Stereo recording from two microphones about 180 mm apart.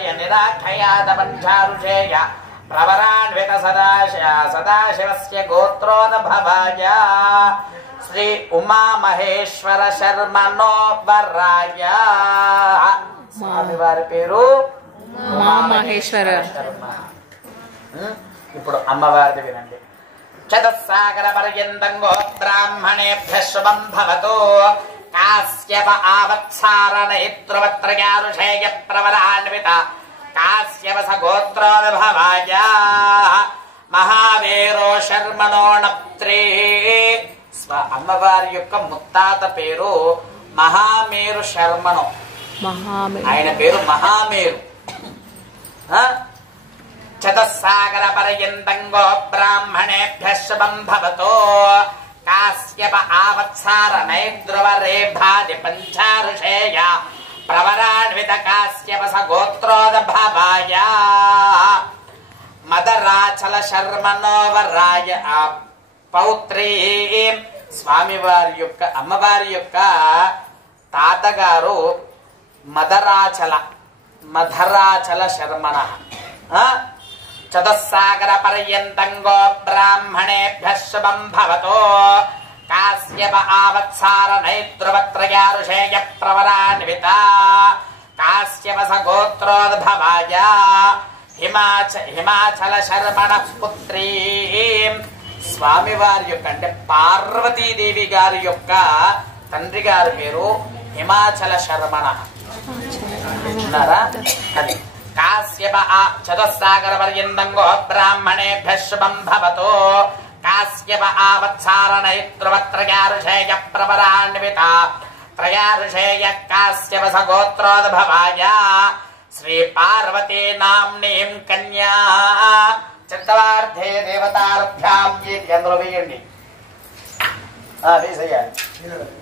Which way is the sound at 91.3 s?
10° right (ahead or behind).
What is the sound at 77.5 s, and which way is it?
Music, 10° right (ahead or behind).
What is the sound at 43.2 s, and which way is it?
Speech, 15° right (ahead or behind).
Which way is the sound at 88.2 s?
10° right (ahead or behind).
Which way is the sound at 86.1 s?
10° right (ahead or behind).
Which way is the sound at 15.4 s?
65° right (ahead or behind).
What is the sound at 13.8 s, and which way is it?
Mantra, 25° right (ahead or behind).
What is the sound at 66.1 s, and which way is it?
Music, 15° right (ahead or behind).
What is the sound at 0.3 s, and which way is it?
Mantra, 25° right (ahead or behind).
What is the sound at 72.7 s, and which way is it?
Music, 15° right (ahead or behind).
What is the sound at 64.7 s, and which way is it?
Speech, 15° right (ahead or behind).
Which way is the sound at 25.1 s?
20° right (ahead or behind).